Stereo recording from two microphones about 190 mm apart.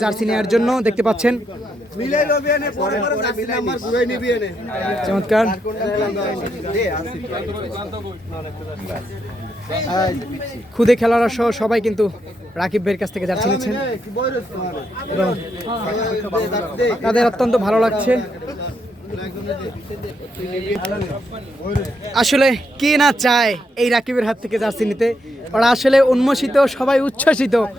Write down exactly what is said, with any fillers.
Jersey নেওয়ার জন্য দেখতে পাচ্ছেন চমৎকার খুদে খেলোয়াড় সহ সবাই কিন্তু রাকিব ভাইয়ের কাছ থেকে জার্সি নিচ্ছেন এবং তাদের অত্যন্ত ভালো লাগছে। আসলে কে না চায় এই রাকিবের হাত থেকে জার্সি নিতে, ওরা আসলে উন্মোচিত, সবাই উচ্ছ্বসিত।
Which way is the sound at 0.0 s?
Centre (ahead or behind).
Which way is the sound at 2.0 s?
40° left (ahead or behind).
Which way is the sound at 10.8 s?
Centre (ahead or behind).